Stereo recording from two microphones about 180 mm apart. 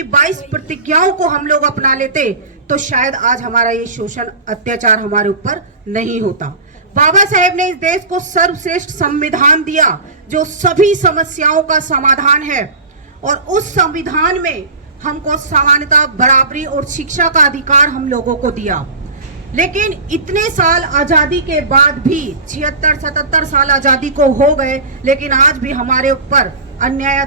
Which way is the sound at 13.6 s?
45° right (ahead or behind).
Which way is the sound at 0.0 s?
45° right (ahead or behind).